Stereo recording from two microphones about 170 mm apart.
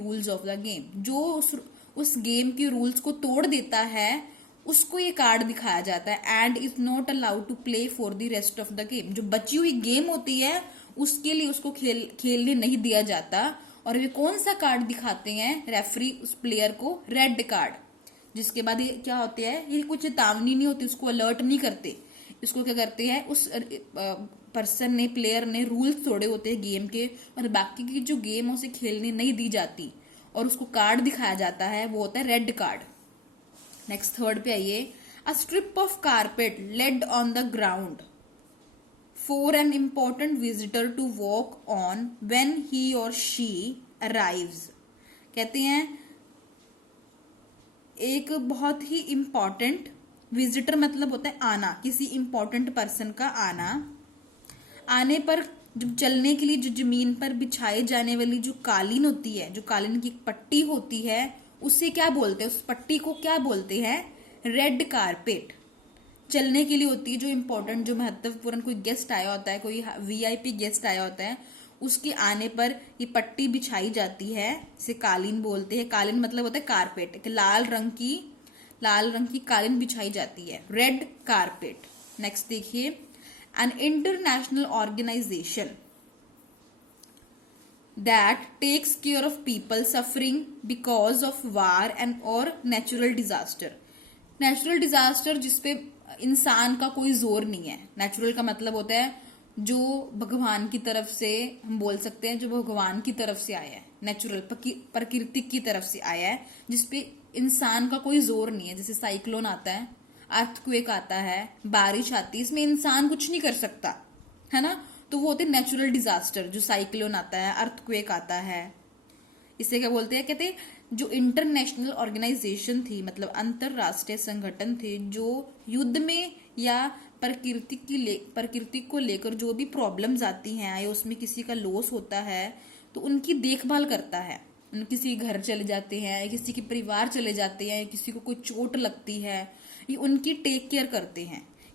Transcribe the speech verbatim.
Rules of the game, जो उस, उस गेम के रूल्स को तोड़ देता है उसको ये कार्ड दिखाया जाता है। And is not allowed to play for the rest of the game, जो बची हुई गेम होती है उसके लिए उसको खेल खेलने नहीं दिया जाता। और वे कौन सा कार्ड दिखाते हैं रेफरी उस प्लेयर को? रेड कार्ड, जिसके बाद ये क्या होता है, ये कुछ चेतावनी नहीं होती, उसको अलर्ट नहीं करते, इसको क्या करते हैं, उस पर्सन ने प्लेयर ने रूल्स तोड़े होते हैं गेम के और बाकी की जो गेम है उसे खेलने नहीं दी जाती और उसको कार्ड दिखाया जाता है, वो होता है रेड कार्ड। नेक्स्ट थर्ड पे आइए, a strip of carpet laid on the ground for an important visitor to walk on when he और शी अराइव्स। कहते हैं एक बहुत ही इंपॉर्टेंट विजिटर मतलब होता है आना, किसी इंपॉर्टेंट पर्सन का आना, आने पर जब चलने के लिए जो जमीन पर बिछाई जाने वाली जो कालीन होती है, जो कालीन की पट्टी होती है, उसे क्या बोलते हैं, उस पट्टी को क्या बोलते हैं? Red carpet. चलने के लिए होती है, जो इंपॉर्टेंट जो महत्वपूर्ण कोई गेस्ट आया होता है, कोई वीआईपी गेस्ट आया होता है, उसके आने पर ये पट्टी बिछाई जाती है, इसे कालीन बोलते हैं। कालीन मतलब होता है कारपेट, एक लाल रंग की लाल रंग की कालीन बिछाई जाती है, रेड कारपेट। नेक्स्ट देखिए, an international organisation that takes care of people suffering because of war and और नेचुरल डिजास्टर। नेचुरल डिजास्टर जिसपे इंसान का कोई जोर नहीं है। नेचुरल का मतलब होता है जो भगवान की तरफ से, हम बोल सकते हैं जो भगवान की तरफ से आया है, नेचुरल प्रकृति की तरफ से आया है, जिसपे इंसान का कोई जोर नहीं है। जैसे साइक्लोन आता है, अर्थक्वेक आता है, बारिश आती है, इसमें इंसान कुछ नहीं कर सकता, है ना। तो वो होते हैं नेचुरल डिजास्टर, जो साइक्लोन आता है, अर्थक्वेक आता है, इसे क्या बोलते हैं? कहते हैं जो इंटरनेशनल ऑर्गेनाइजेशन थी, मतलब अंतरराष्ट्रीय संगठन थे, जो युद्ध में या प्रकृति की ले प्रकृति को लेकर जो भी प्रॉब्लम्स आती हैं या उसमें किसी का लॉस होता है तो उनकी देखभाल करता है। किसी के घर चले जाते हैं, किसी के परिवार चले जाते हैं, किसी को कोई चोट लगती है, ये उनकी टेक केयर करते हैं।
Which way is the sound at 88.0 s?
60° left (ahead or behind).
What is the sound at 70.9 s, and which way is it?
A woman's voice, 60° left (ahead or behind).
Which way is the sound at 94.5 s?
55° left (ahead or behind).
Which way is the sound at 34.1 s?
60° left (ahead or behind).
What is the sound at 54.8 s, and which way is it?
A woman's voice, 60° left (ahead or behind).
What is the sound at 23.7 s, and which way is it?
A woman's voice, 60° left (ahead or behind).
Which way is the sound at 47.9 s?
65° left (ahead or behind).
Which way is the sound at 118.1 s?
60° left (ahead or behind).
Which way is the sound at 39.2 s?
60° left (ahead or behind).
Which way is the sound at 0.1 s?
55° left (ahead or behind).